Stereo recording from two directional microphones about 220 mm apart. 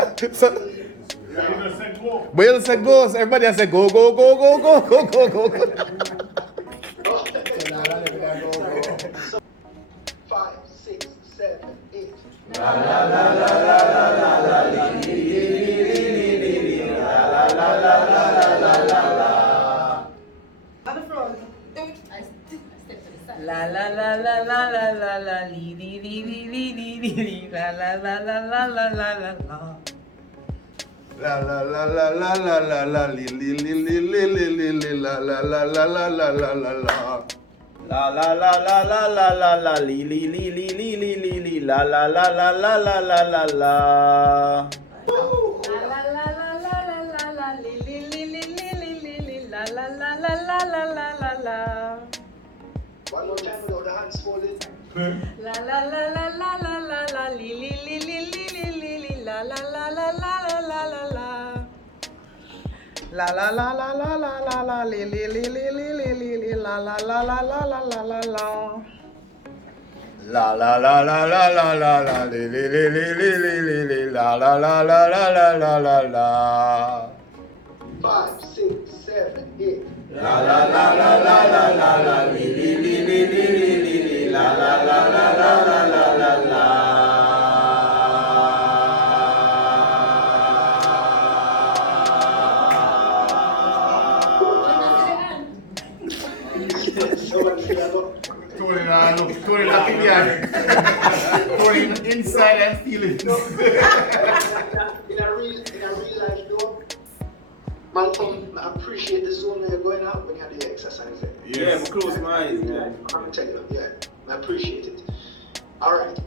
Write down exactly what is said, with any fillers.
So, but you said go, so everybody has said go, go, go, go, go, go, go, go, go. Five, six, seven, eight. La la la la la la la la la la la la la la la. At the front. I step to the side. La la la la la la la la li li li li li li li la la la la la la la la la. La la la la la la la la li li li li li li li li la la la la la la la la la. La la la la la la la la li li li li li li li li la la la la la la la la la. La la la la la la la la li li li li li li li li la la la la la la la la la. One more time without the hands folded. La la la la la la la la li li li li li li li li la la la la la la la la la. La la la la la la la la li li li li li li li li la la la la la la la la la. La la la la la la la la li li li li li li li li la la la la la la la la la. Five, six, seven, eight. La la la la la la la la li li li li li li li la la la la la la la la la. Tony, nah, look, Tony, not in the eye. Tony, inside and feelings. in a real, in a real life, though, Malcolm, I appreciate the zone where you're going out when you do your exercise. Yes. Yeah, I'm close my eyes, man. I'm telling you, yeah, I appreciate it. All right.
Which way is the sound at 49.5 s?
Centre (ahead or behind).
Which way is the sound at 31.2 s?
5° left (ahead or behind).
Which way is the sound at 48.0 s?
Centre (ahead or behind).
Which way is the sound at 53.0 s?
Centre (ahead or behind).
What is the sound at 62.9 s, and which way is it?
Speech, centre (ahead or behind).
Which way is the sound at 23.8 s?
Centre (ahead or behind).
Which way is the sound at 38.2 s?
Centre (ahead or behind).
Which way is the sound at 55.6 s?
10° right (ahead or behind).